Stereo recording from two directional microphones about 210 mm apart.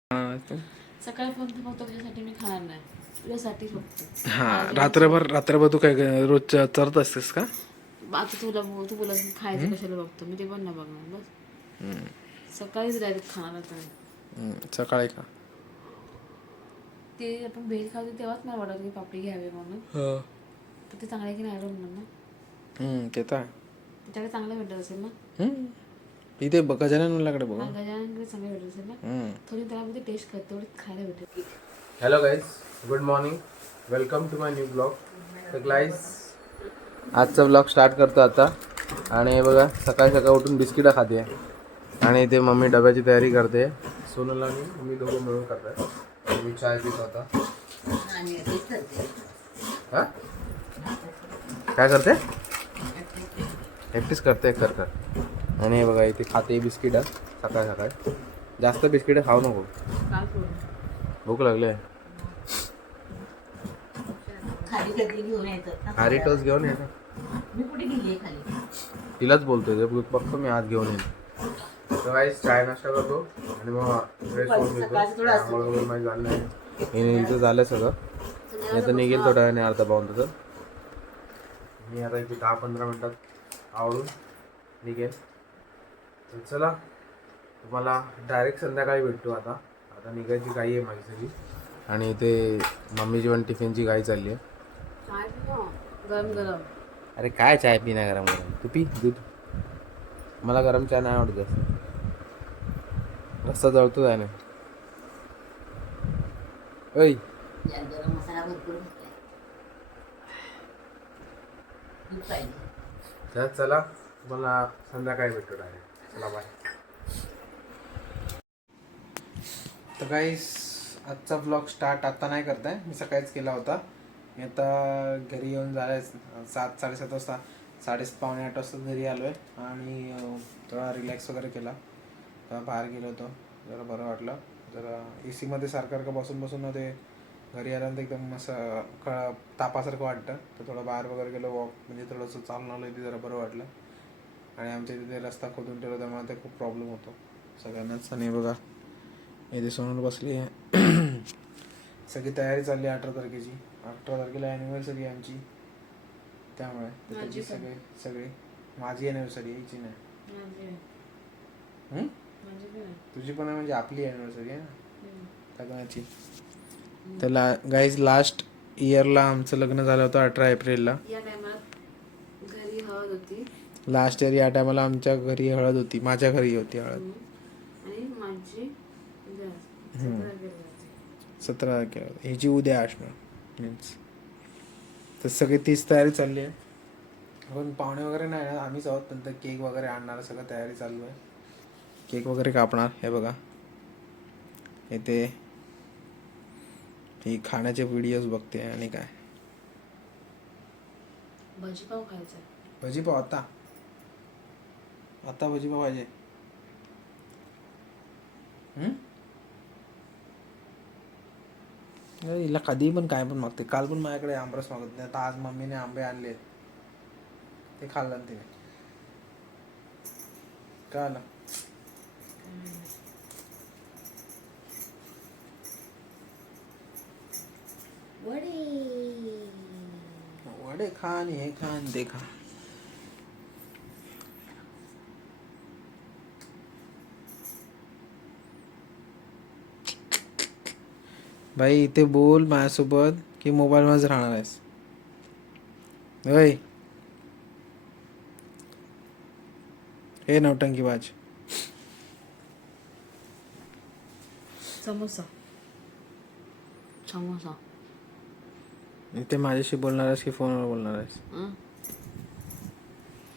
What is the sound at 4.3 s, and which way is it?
A man's voice, 5° left (ahead or behind).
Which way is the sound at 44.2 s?
40° right (ahead or behind).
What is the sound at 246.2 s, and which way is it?
Speech, 40° left (ahead or behind).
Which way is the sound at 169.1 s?
50° left (ahead or behind).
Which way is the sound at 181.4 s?
35° left (ahead or behind).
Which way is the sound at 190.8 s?
10° right (ahead or behind).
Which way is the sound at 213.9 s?
30° right (ahead or behind).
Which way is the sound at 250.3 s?
35° left (ahead or behind).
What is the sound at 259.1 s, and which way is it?
Speech, 10° left (ahead or behind).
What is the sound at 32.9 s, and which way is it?
Speech, centre (ahead or behind).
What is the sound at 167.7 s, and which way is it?
Speech, 25° left (ahead or behind).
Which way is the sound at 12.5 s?
10° right (ahead or behind).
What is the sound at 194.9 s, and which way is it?
Speech, 35° left (ahead or behind).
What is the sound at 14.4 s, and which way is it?
Speech, 20° left (ahead or behind).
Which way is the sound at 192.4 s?
35° left (ahead or behind).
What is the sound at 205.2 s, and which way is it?
A man's voice, 50° left (ahead or behind).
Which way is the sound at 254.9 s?
10° right (ahead or behind).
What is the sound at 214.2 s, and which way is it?
A man's voice, 10° right (ahead or behind).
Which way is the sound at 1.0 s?
Centre (ahead or behind).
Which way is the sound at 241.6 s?
55° left (ahead or behind).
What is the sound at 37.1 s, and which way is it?
Speech, 25° right (ahead or behind).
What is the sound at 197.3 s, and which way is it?
Speech, 35° left (ahead or behind).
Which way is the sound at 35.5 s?
5° right (ahead or behind).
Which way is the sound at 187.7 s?
10° right (ahead or behind).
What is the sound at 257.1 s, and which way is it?
Speech, 5° right (ahead or behind).